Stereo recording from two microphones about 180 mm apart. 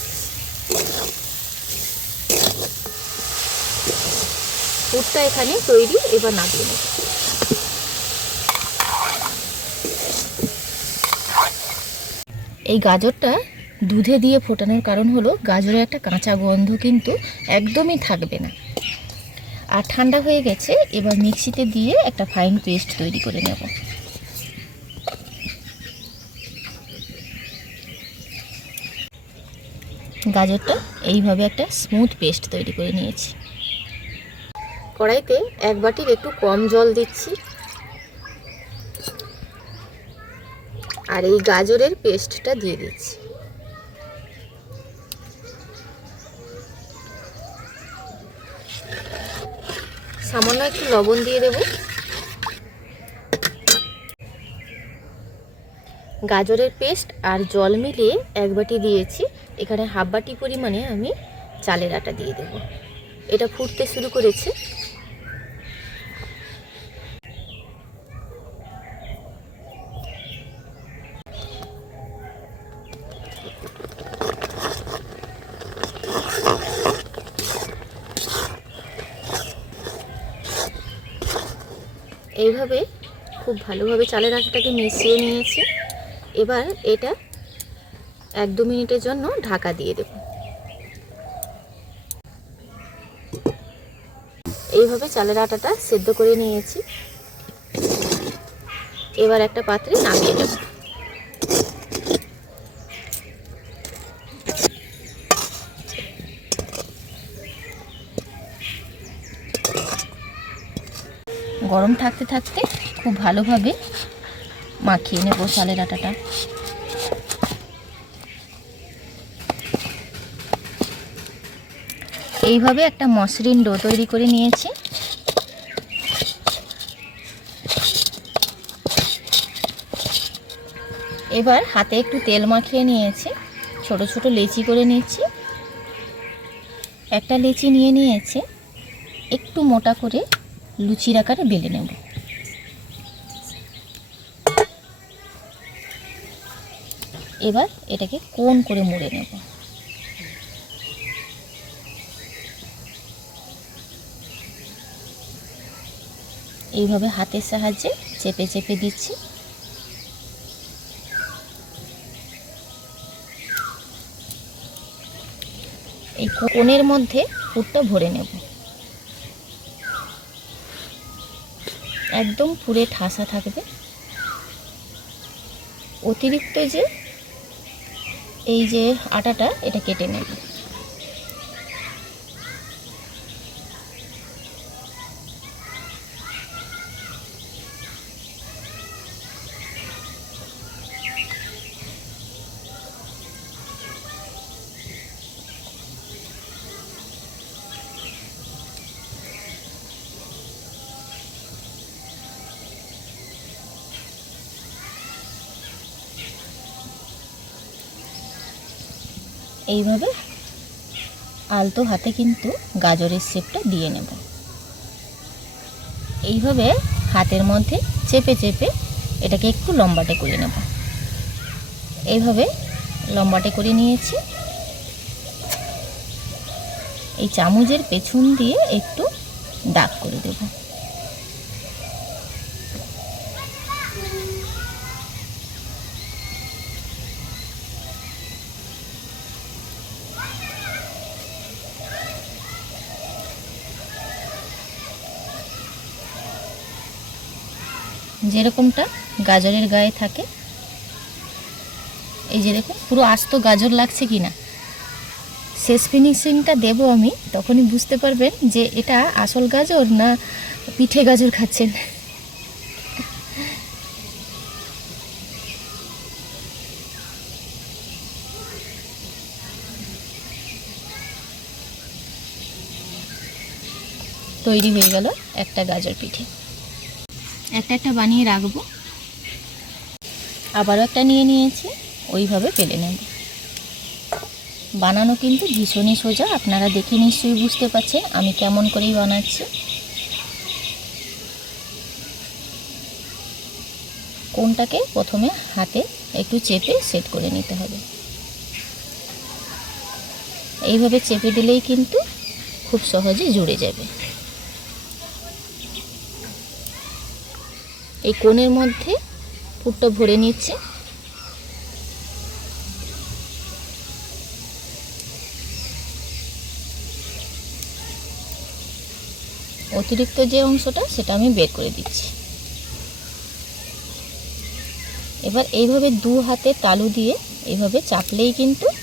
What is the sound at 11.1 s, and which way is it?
Whispering, 20° right (ahead or behind).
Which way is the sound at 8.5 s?
15° right (ahead or behind).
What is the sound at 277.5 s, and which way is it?
Speech, 50° right (ahead or behind).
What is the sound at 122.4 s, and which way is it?
Speech, 25° right (ahead or behind).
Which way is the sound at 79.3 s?
15° right (ahead or behind).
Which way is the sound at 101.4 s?
15° right (ahead or behind).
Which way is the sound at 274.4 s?
35° right (ahead or behind).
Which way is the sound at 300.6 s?
35° right (ahead or behind).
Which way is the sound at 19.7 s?
45° right (ahead or behind).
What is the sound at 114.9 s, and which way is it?
Speech, 20° right (ahead or behind).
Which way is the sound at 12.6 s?
40° right (ahead or behind).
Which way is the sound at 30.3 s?
35° right (ahead or behind).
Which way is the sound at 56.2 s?
5° right (ahead or behind).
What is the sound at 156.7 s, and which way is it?
Speech, 35° right (ahead or behind).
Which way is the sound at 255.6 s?
45° right (ahead or behind).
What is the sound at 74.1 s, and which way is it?
Vehicle, 10° right (ahead or behind).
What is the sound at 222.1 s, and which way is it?
Speech, 40° right (ahead or behind).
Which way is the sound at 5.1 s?
10° right (ahead or behind).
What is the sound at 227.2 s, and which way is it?
Speech, 30° right (ahead or behind).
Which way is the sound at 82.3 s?
10° right (ahead or behind).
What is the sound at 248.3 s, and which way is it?
Speech, 45° right (ahead or behind).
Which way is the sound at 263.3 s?
45° right (ahead or behind).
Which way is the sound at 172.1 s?
35° right (ahead or behind).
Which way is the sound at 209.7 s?
35° right (ahead or behind).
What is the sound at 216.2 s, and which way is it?
Speech, 30° right (ahead or behind).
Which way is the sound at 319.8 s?
30° right (ahead or behind).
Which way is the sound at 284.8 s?
35° right (ahead or behind).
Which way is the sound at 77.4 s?
35° right (ahead or behind).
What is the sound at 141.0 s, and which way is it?
Speech, 35° right (ahead or behind).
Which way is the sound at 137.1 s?
35° right (ahead or behind).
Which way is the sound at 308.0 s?
45° right (ahead or behind).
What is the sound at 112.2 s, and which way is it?
Speech, 25° right (ahead or behind).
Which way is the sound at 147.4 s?
30° right (ahead or behind).